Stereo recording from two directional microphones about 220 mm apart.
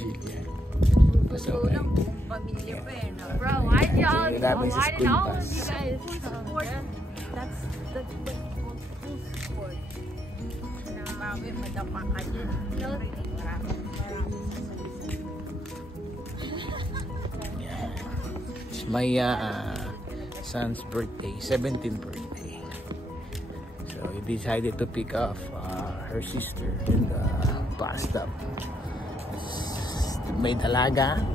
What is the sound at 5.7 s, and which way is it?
Speech, centre (ahead or behind).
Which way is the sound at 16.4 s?
20° right (ahead or behind).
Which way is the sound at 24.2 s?
5° left (ahead or behind).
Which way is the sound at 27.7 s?
15° left (ahead or behind).